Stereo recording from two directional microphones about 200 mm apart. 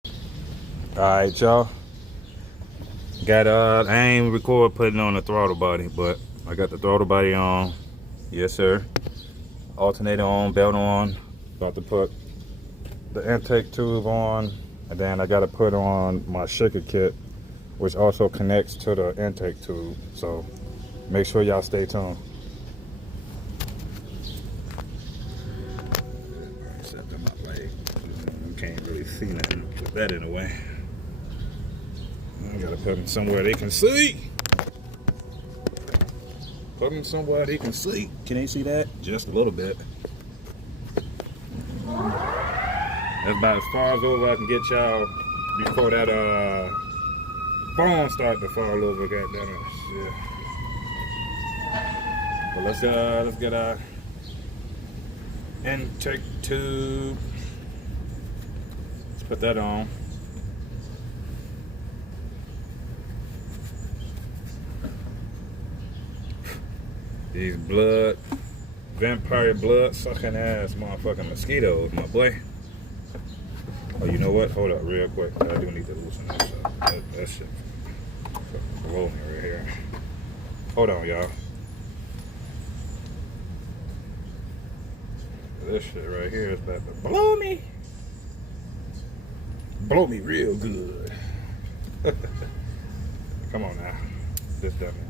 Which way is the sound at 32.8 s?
55° right (ahead or behind).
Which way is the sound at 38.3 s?
30° right (ahead or behind).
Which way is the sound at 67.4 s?
55° right (ahead or behind).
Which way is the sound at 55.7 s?
40° right (ahead or behind).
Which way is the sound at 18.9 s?
20° right (ahead or behind).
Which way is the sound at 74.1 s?
50° right (ahead or behind).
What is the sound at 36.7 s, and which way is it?
Speech, 60° right (ahead or behind).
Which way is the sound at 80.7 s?
50° right (ahead or behind).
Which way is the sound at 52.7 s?
40° right (ahead or behind).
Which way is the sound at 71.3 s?
50° right (ahead or behind).